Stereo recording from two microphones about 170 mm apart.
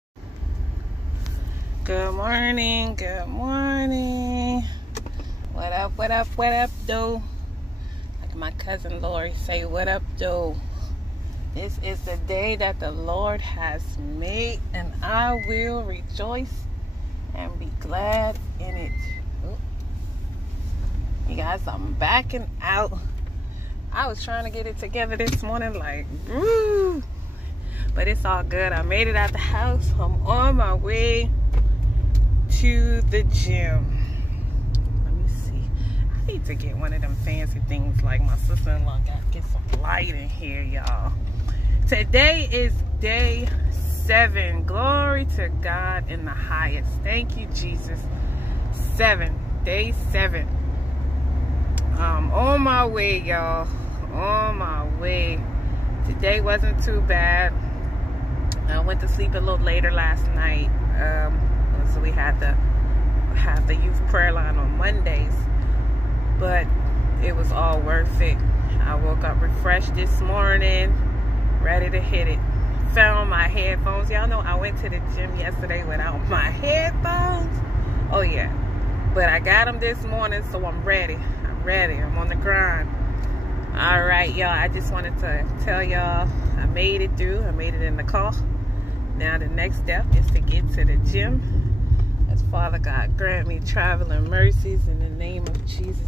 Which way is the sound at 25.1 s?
10° right (ahead or behind).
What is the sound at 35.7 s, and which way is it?
Speech, 10° right (ahead or behind).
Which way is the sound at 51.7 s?
10° right (ahead or behind).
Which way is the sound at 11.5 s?
20° right (ahead or behind).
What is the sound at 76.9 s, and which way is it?
Vehicle, 15° right (ahead or behind).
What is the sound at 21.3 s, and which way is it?
Speech, 15° right (ahead or behind).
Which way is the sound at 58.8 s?
15° right (ahead or behind).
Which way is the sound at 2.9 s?
20° right (ahead or behind).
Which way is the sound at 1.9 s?
10° right (ahead or behind).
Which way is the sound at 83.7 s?
15° right (ahead or behind).